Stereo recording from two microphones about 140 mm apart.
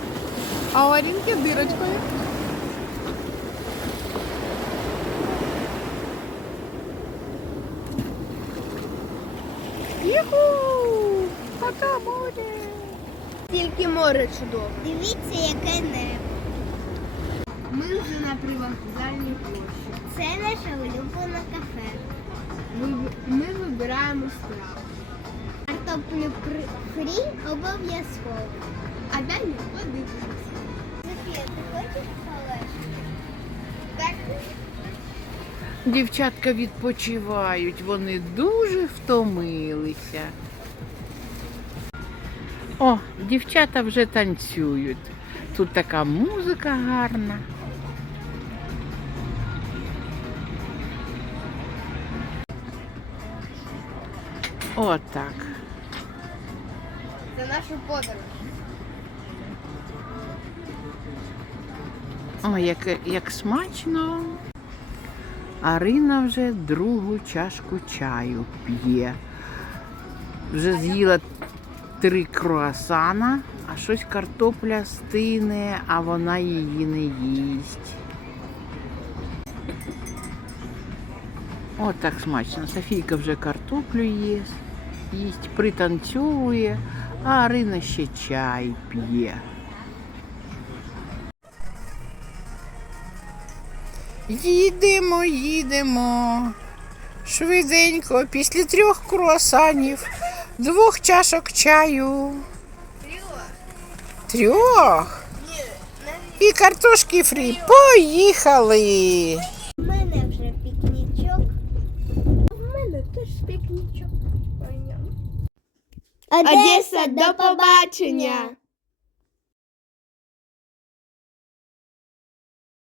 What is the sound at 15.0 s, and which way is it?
A child's voice, 45° left (ahead or behind).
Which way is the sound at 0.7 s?
35° left (ahead or behind).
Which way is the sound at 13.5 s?
20° left (ahead or behind).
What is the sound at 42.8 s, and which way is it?
Speech, 10° left (ahead or behind).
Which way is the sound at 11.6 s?
20° left (ahead or behind).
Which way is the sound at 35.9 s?
20° left (ahead or behind).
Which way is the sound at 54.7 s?
5° left (ahead or behind).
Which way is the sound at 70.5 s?
15° left (ahead or behind).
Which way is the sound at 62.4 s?
Centre (ahead or behind).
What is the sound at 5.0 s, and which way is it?
Waves, centre (ahead or behind).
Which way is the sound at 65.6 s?
20° left (ahead or behind).